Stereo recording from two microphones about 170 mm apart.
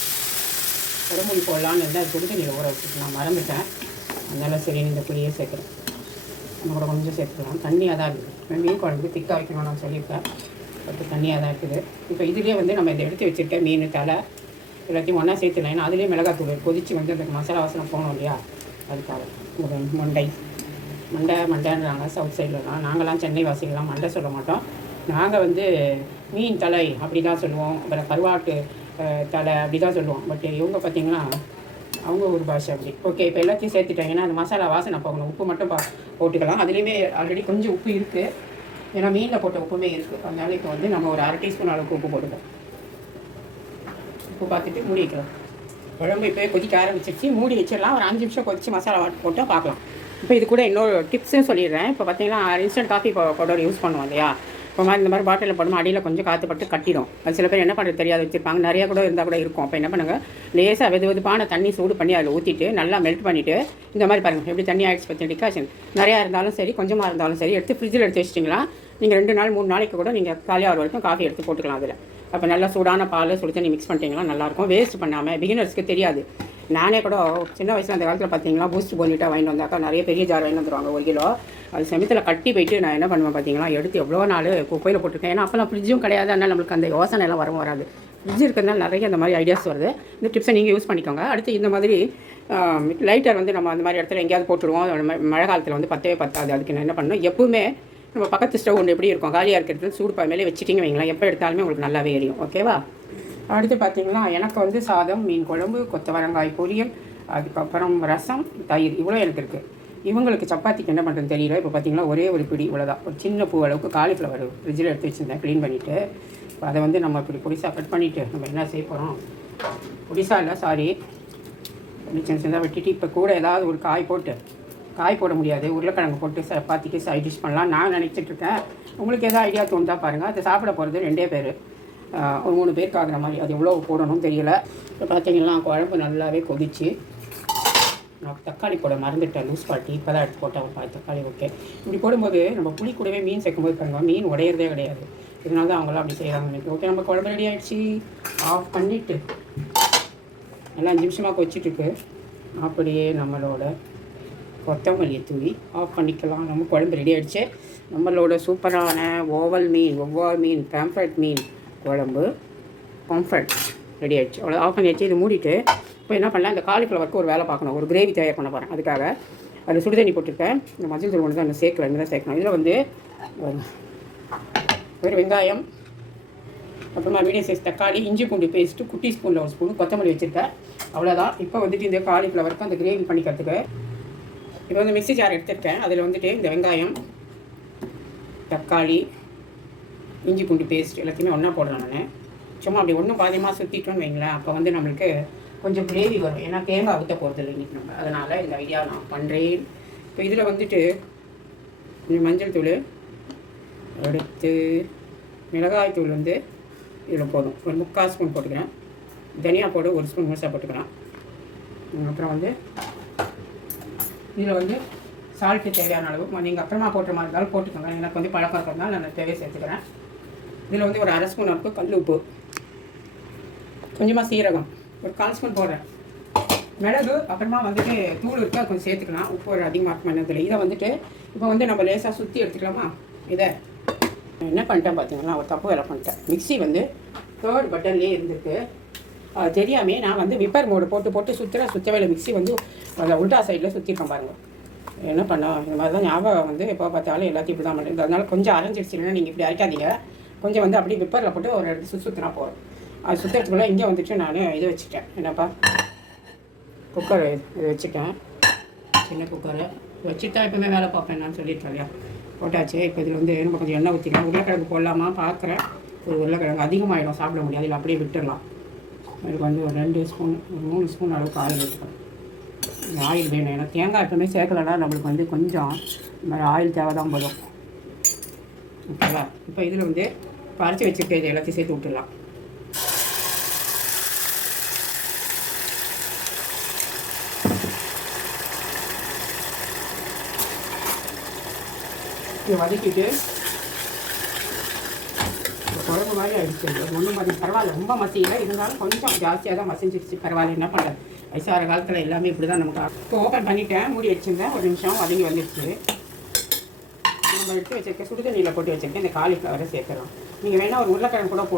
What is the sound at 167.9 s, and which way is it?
Speech, 15° left (ahead or behind).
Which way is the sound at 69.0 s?
15° left (ahead or behind).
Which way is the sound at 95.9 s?
5° left (ahead or behind).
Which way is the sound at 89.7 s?
10° right (ahead or behind).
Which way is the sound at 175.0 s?
20° left (ahead or behind).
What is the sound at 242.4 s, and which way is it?
Speech, 15° right (ahead or behind).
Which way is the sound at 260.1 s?
70° right (ahead or behind).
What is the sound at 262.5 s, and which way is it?
Speech, 50° right (ahead or behind).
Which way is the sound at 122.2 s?
10° right (ahead or behind).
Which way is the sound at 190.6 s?
75° left (ahead or behind).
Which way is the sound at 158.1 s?
Centre (ahead or behind).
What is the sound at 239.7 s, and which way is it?
Speech, 45° right (ahead or behind).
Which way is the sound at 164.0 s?
Centre (ahead or behind).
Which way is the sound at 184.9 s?
70° left (ahead or behind).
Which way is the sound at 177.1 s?
40° left (ahead or behind).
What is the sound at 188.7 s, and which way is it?
A woman's voice, 75° left (ahead or behind).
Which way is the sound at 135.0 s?
50° right (ahead or behind).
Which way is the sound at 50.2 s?
10° right (ahead or behind).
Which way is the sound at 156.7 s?
50° right (ahead or behind).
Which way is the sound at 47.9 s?
40° right (ahead or behind).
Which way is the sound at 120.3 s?
5° right (ahead or behind).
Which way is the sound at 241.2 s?
35° right (ahead or behind).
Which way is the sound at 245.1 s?
35° right (ahead or behind).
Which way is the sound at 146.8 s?
45° right (ahead or behind).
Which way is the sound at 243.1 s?
35° right (ahead or behind).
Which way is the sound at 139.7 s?
40° right (ahead or behind).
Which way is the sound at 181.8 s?
10° left (ahead or behind).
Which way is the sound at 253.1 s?
35° right (ahead or behind).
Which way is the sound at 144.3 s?
45° right (ahead or behind).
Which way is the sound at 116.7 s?
15° right (ahead or behind).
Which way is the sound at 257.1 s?
20° right (ahead or behind).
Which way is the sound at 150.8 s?
50° right (ahead or behind).